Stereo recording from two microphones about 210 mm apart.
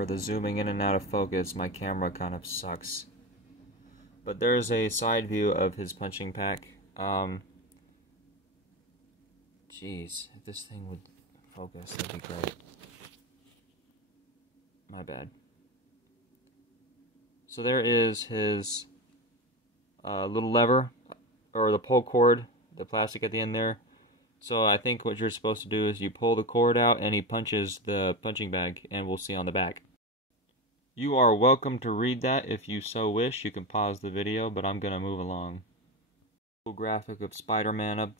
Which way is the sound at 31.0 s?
30° left (ahead or behind).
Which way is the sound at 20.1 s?
20° left (ahead or behind).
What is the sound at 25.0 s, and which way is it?
Speech, 20° left (ahead or behind).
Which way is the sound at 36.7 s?
35° left (ahead or behind).